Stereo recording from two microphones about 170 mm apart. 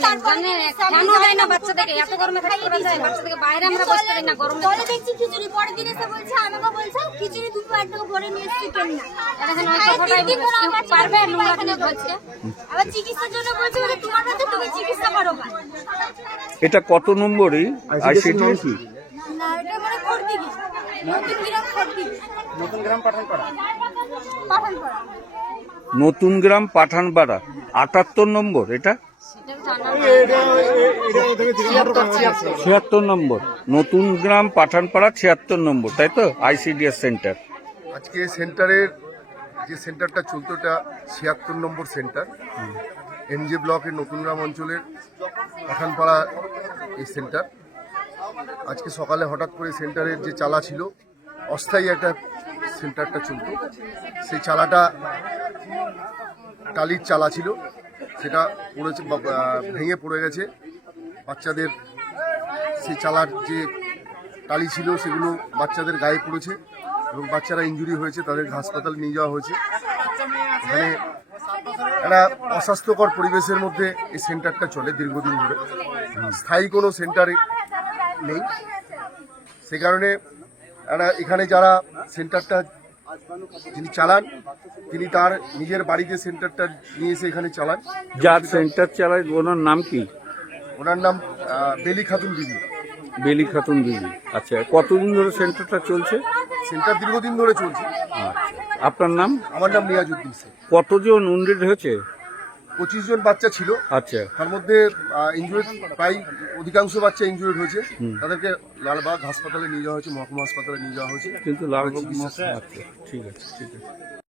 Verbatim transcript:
বাচ্চাদেরকে এত গরমে থাকতে করা যায়, বাচ্চাদেরকে বাইরে আমরা বসতে পারি না গরমে। বলে দেখছি খিচুড়ি, পরের দিন এসে বলছে আমাকে বলছে খিচুড়ি দুটো আট টাকা ভরে নিয়ে এসেছি কেন না, এখন নয়শো টাকা পারবে নোংরা করে বলছে। আবার চিকিৎসার জন্য বলছে বলে তোমার কাছে তুমি চিকিৎসা করো। এটা কত নম্বরই আইসিডি? না এটা মানে খড়দিঘি, নতুন গ্রাম খড়দিঘি, নতুন গ্রাম পাঠানপাড়া, পাঠানপাড়া নতুন গ্রাম পাঠানপাড়া আটাত্তর নম্বর। এটা ছিয়াত্তর নম্বর, নতুন গ্রাম পাঠানপাড়া ছিয়াত্তর নম্বর, তাই তো আইসিডিএস সেন্টার। আজকে সেন্টারের যে সেন্টারটা চলতো এটা ছিয়াত্তর নম্বর সেন্টার, এনজে ব্লকের নতুন গ্রাম অঞ্চলের পাঠানপাড়া এই সেন্টার। আজকে সকালে হঠাৎ করে সেন্টারের যে চালা ছিল, অস্থায়ী একটা সেন্টারটা চলত, সেই চালাটা টালির চালা ছিল, সেটা পড়েছে, ভেঙে পড়ে গেছে। বাচ্চাদের সেই চালার যে টালি ছিল সেগুলো বাচ্চাদের গায়ে পড়েছে এবং বাচ্চারা ইনজুরি হয়েছে, তাদের হাসপাতালে নিয়ে যাওয়া হয়েছে। এখানে একটা অস্বাস্থ্যকর পরিবেশের মধ্যে এই সেন্টারটা চলে দীর্ঘদিন ধরে, স্থায়ী কোনো সেন্টারে নেই। সে কারণে একটা এখানে যারা সেন্টারটা যিনি চালান, তিনি তার নিজের বাড়িতে সেন্টারটা নিয়ে এসে এখানে চালান। যার সেন্টার চালায় ওনার নাম কি? ওনার নাম বেলি খাতুন বিবি। বেলি খাতুন বিবি, আচ্ছা। কতদিন ধরে সেন্টারটা চলছে? সেন্টার দীর্ঘদিন ধরে চলছে। আপনার নাম? আমার নাম নিয়াজউদ্দিন। কতজন উন্ডেড হয়েছে? পঁচিশ জন বাচ্চা ছিল। আচ্ছা। তার মধ্যে ইনজুরি প্রায় অধিকাংশ বাচ্চা ইনজুরি হয়েছে, তাদেরকে লালবাগ হাসপাতালে নিয়ে যাওয়া হয়েছে, মহকুমা হাসপাতালে নিয়ে যাওয়া হয়েছে। কিন্তু লালবাগ, আচ্ছা ঠিক আছে ঠিক আছে।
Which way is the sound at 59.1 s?
Centre (ahead or behind).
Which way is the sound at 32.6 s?
35° left (ahead or behind).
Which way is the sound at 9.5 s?
25° left (ahead or behind).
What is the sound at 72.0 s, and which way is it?
Speech, centre (ahead or behind).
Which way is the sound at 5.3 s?
5° right (ahead or behind).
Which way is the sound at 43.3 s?
5° right (ahead or behind).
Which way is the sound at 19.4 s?
5° left (ahead or behind).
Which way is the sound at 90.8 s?
10° left (ahead or behind).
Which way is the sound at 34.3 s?
10° left (ahead or behind).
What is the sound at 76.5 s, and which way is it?
A man's voice, 10° left (ahead or behind).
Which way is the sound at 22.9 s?
60° left (ahead or behind).